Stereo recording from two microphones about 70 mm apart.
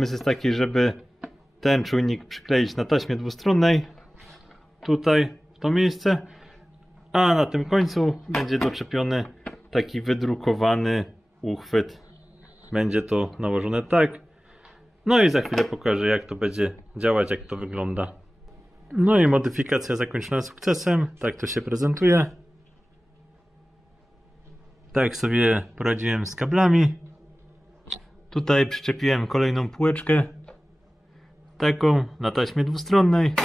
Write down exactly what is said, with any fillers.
Pomysł jest taki, żeby ten czujnik przykleić na taśmie dwustronnej, tutaj w to miejsce, a na tym końcu będzie doczepiony taki wydrukowany uchwyt. Będzie to nałożone tak. No i za chwilę pokażę, jak to będzie działać, jak to wygląda. No i modyfikacja zakończona sukcesem. Tak to się prezentuje. Tak sobie poradziłem z kablami. Tutaj przyczepiłem kolejną półeczkę, taką na taśmie dwustronnej.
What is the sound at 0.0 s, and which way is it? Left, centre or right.
Speech, centre.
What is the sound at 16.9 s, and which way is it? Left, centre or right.
Speech, centre.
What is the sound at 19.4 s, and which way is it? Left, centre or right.
Speech, centre.